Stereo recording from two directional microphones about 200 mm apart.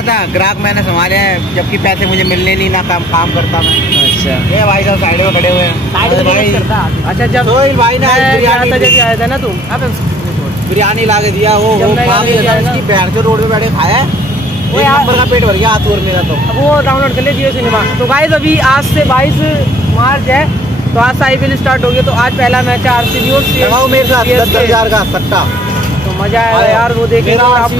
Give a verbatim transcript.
ग्राहक मैंने संभाले हैं, जबकि पैसे मुझे मिलने नहीं, ना काम काम करता मैं। अच्छा, ये भाई साहब साइड में खड़े हुए हैं। साइड करता। अच्छा, जब सोहेल भाई ने बिरयानी आया था ना तुम, बिरयानी ला के दिया, वो उसकी बैठ के रोड पे बैठे खाया, वो नंबर का पेट भर गया हाथ और मेरा। तो वो डाउनलोड कर ले जियो सिनेमा। तो गाइस अभी आज से बाईस मार्च है, तो आज से आईपीएल स्टार्ट हो गया। तो आज पहला मैच है आरसीबी और मेरे साथ दस हजार का सट्टा, तो मजा आएगा यार वो देखेगा।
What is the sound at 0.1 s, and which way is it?
Speech, 55° left (ahead or behind).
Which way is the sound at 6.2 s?
40° left (ahead or behind).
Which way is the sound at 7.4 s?
30° right (ahead or behind).